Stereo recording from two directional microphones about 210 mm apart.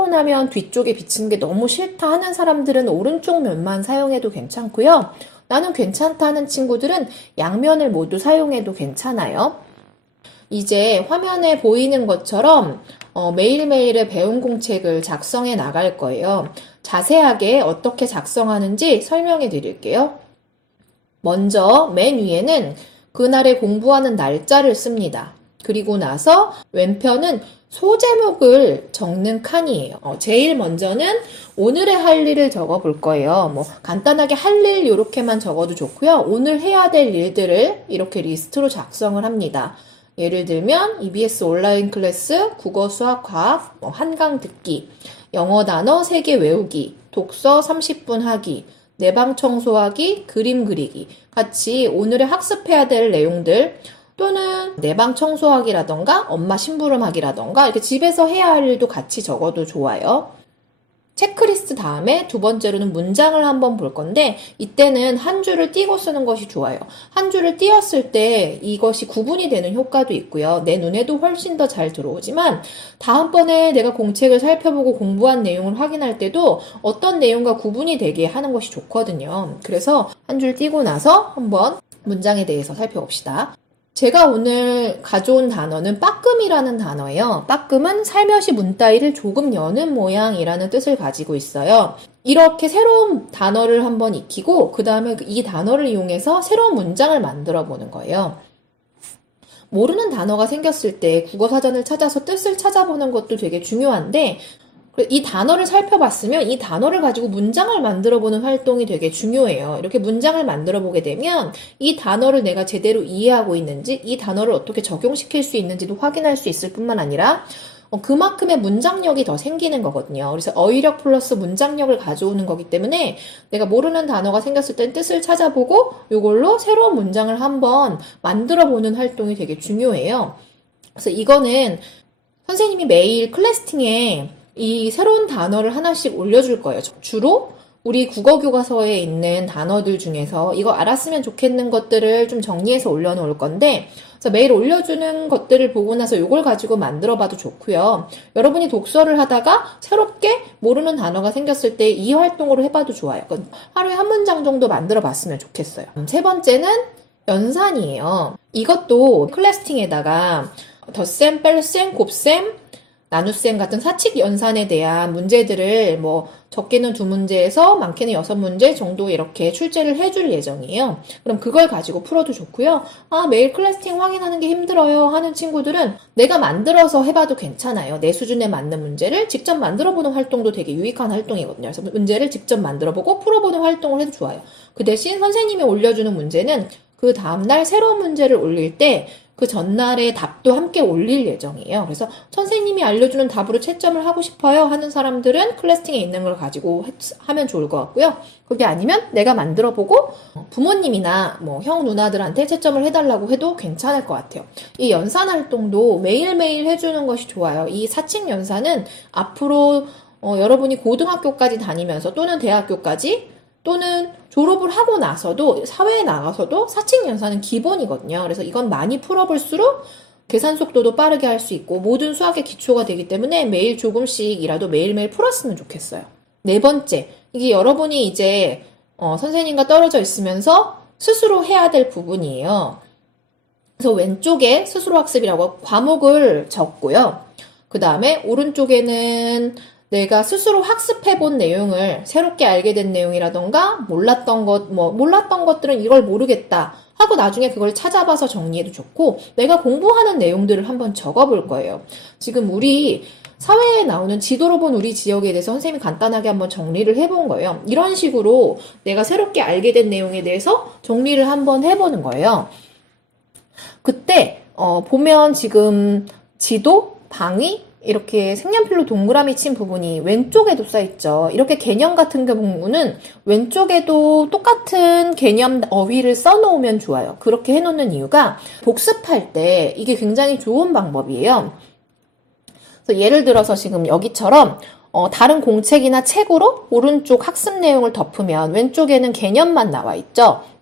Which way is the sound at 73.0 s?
20° right (ahead or behind).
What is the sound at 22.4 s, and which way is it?
A woman's voice, 20° right (ahead or behind).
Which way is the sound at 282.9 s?
15° right (ahead or behind).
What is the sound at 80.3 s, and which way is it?
A woman's voice, 5° right (ahead or behind).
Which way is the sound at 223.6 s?
20° right (ahead or behind).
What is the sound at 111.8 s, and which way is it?
A woman's voice, 25° right (ahead or behind).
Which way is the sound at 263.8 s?
10° right (ahead or behind).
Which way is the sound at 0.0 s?
10° right (ahead or behind).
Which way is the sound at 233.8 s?
25° right (ahead or behind).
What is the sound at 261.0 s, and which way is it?
Speech, 20° right (ahead or behind).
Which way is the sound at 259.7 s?
40° right (ahead or behind).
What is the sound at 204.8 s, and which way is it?
A woman's voice, 20° right (ahead or behind).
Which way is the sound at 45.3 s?
20° right (ahead or behind).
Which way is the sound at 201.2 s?
20° right (ahead or behind).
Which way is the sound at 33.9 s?
20° right (ahead or behind).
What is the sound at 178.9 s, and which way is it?
A woman's voice, 25° right (ahead or behind).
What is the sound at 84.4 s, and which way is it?
A woman's voice, 20° right (ahead or behind).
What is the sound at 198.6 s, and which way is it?
A woman's voice, 10° right (ahead or behind).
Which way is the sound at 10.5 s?
20° right (ahead or behind).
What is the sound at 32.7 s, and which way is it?
Speech, 5° right (ahead or behind).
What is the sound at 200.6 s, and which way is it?
A woman's voice, 20° right (ahead or behind).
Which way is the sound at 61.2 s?
25° right (ahead or behind).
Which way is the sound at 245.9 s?
15° right (ahead or behind).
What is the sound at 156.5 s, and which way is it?
Speech, 20° right (ahead or behind).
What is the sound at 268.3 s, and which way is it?
A woman's voice, 10° right (ahead or behind).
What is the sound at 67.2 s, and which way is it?
A woman's voice, 20° right (ahead or behind).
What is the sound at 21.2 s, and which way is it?
A woman's voice, 20° right (ahead or behind).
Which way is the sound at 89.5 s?
20° right (ahead or behind).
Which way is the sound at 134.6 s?
20° right (ahead or behind).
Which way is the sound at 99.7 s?
20° right (ahead or behind).